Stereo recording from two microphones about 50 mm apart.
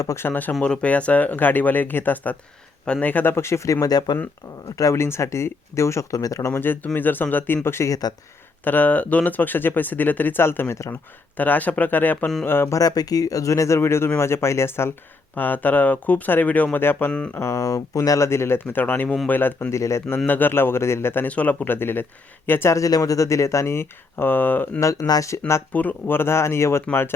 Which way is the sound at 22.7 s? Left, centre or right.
Left.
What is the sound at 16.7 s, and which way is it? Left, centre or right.
A man's voice, left.